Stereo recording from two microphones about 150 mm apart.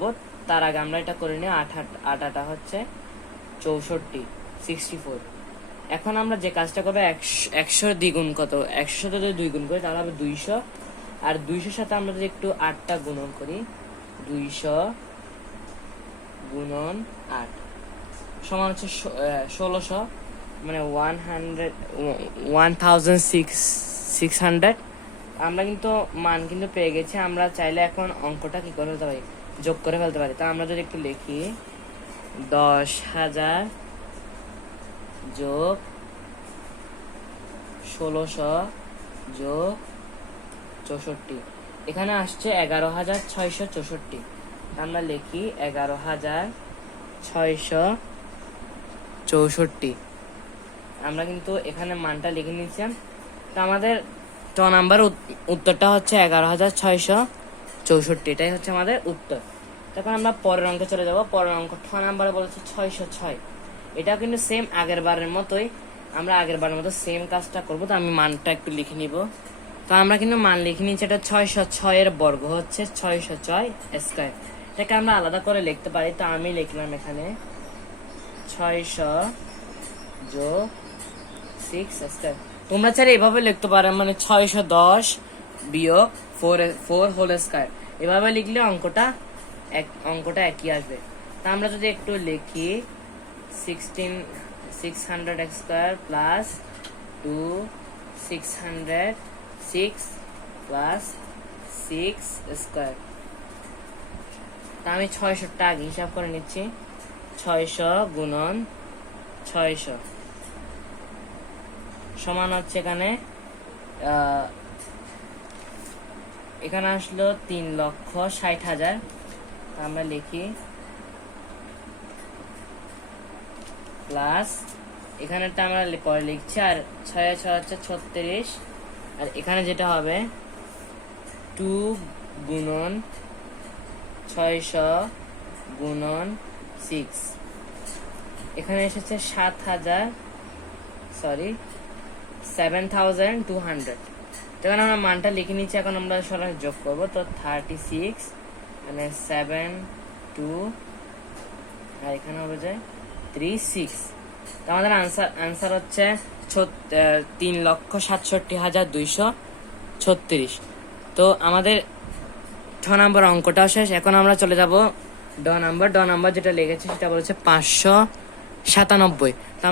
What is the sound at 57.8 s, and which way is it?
Speech, 60° left (ahead or behind).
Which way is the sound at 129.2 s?
55° left (ahead or behind).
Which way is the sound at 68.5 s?
45° left (ahead or behind).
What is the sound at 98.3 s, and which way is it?
A woman's voice, 85° left.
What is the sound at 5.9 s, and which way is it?
Speech, 50° left (ahead or behind).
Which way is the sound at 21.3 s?
65° left (ahead or behind).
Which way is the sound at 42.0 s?
40° left (ahead or behind).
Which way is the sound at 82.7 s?
75° left (ahead or behind).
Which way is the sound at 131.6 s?
45° left (ahead or behind).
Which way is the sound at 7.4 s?
80° left.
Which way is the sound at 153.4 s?
55° left (ahead or behind).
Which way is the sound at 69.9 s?
75° left (ahead or behind).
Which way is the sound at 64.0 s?
50° left (ahead or behind).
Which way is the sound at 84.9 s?
50° left (ahead or behind).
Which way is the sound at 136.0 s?
50° left (ahead or behind).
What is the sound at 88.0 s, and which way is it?
Speech, 65° left (ahead or behind).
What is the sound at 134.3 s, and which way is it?
Speech, 50° left (ahead or behind).